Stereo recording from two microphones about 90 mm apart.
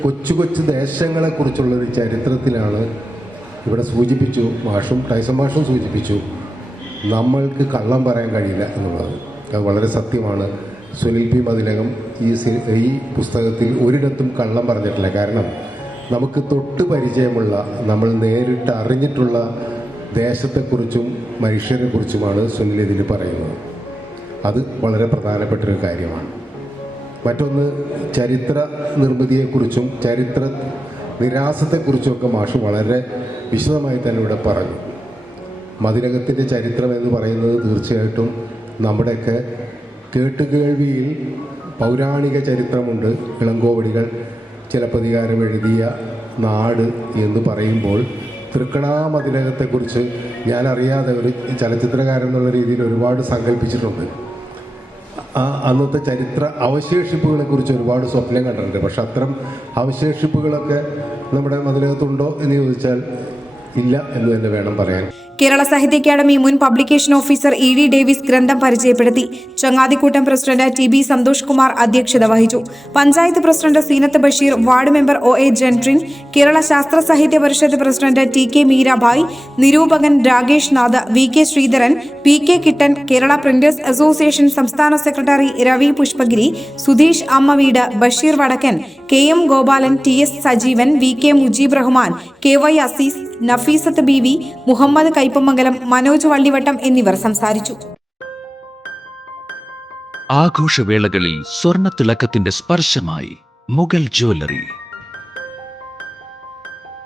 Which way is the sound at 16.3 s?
20° right (ahead or behind).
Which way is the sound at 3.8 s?
20° right (ahead or behind).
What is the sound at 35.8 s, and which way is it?
A man's voice, 25° right (ahead or behind).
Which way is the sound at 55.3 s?
20° right (ahead or behind).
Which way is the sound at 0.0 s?
20° right (ahead or behind).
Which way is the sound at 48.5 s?
20° right (ahead or behind).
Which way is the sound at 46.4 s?
20° right (ahead or behind).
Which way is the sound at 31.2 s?
20° right (ahead or behind).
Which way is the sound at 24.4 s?
20° right (ahead or behind).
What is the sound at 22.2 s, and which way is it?
Speech, 35° right (ahead or behind).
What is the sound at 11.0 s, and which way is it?
A man's voice, 20° right (ahead or behind).